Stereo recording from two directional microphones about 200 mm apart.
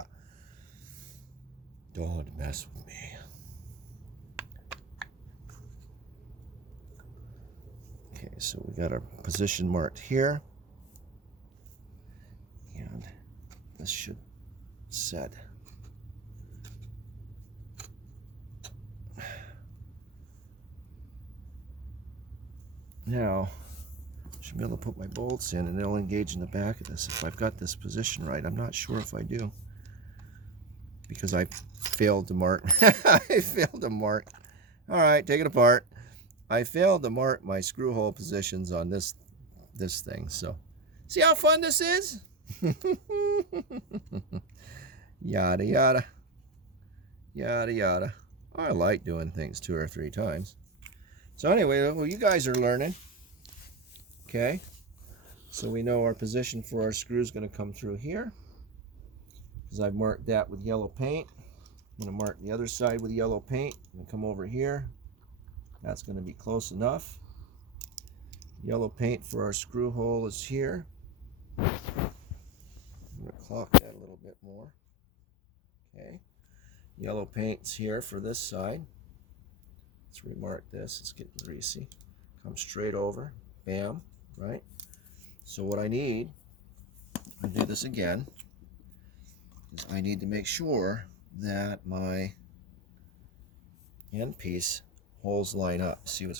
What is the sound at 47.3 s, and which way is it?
Speech, 55° right (ahead or behind).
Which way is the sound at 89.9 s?
55° right (ahead or behind).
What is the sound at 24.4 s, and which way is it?
Speech, 40° right (ahead or behind).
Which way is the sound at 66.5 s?
50° right (ahead or behind).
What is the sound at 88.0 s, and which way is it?
Speech, 50° right (ahead or behind).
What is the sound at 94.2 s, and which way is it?
Speech, 40° right (ahead or behind).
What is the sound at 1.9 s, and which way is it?
Speech, 45° right (ahead or behind).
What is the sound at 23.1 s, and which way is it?
Speech, 50° right (ahead or behind).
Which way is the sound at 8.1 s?
45° right (ahead or behind).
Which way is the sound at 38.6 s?
55° right (ahead or behind).